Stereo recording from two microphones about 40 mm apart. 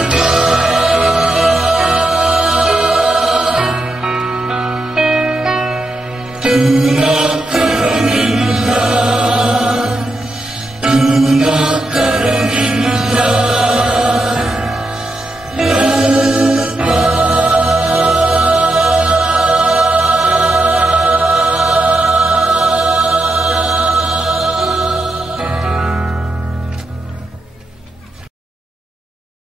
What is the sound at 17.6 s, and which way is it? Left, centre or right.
Music, centre.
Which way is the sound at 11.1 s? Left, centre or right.
Centre.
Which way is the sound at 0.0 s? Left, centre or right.
Right.